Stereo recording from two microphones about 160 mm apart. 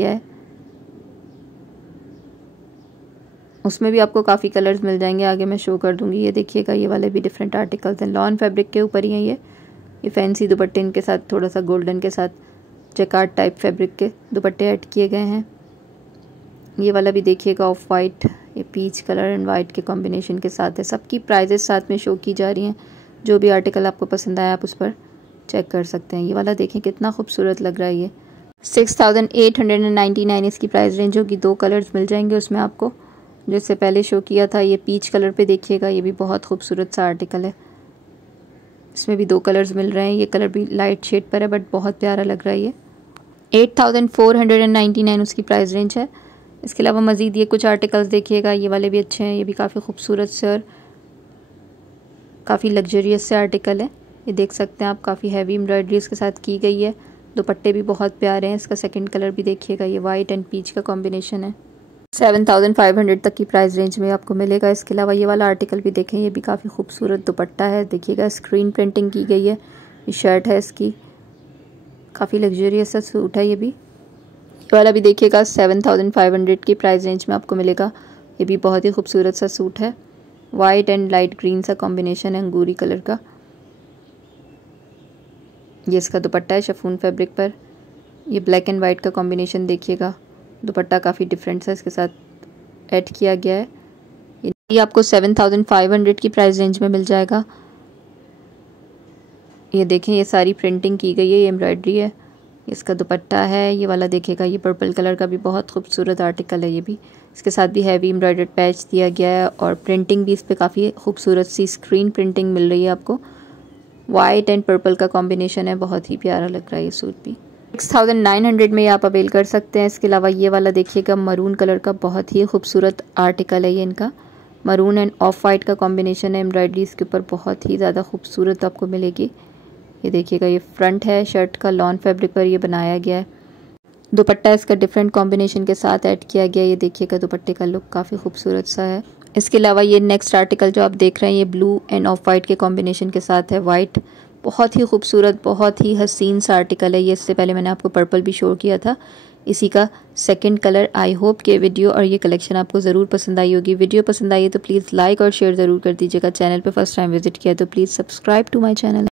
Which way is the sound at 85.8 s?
20° right (ahead or behind).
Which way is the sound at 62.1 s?
30° right (ahead or behind).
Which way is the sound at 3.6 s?
15° right (ahead or behind).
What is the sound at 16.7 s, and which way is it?
Speech, 15° right (ahead or behind).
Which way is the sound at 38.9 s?
15° right (ahead or behind).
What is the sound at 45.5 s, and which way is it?
A woman's voice, 15° right (ahead or behind).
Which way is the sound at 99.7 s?
15° right (ahead or behind).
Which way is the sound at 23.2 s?
15° right (ahead or behind).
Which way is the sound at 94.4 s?
20° right (ahead or behind).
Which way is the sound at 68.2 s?
20° right (ahead or behind).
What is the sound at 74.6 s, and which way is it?
A woman's voice, 30° right (ahead or behind).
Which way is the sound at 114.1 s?
15° right (ahead or behind).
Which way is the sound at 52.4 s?
15° right (ahead or behind).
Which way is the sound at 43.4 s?
35° right (ahead or behind).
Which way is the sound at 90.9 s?
20° right (ahead or behind).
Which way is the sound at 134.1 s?
30° right (ahead or behind).